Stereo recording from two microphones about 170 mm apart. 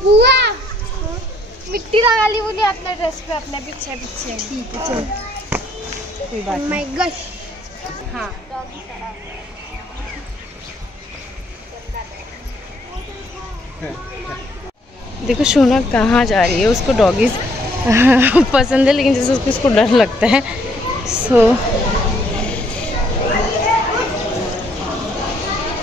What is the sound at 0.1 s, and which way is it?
Children playing, 90° right.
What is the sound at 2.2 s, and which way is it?
Speech, 25° left (ahead or behind).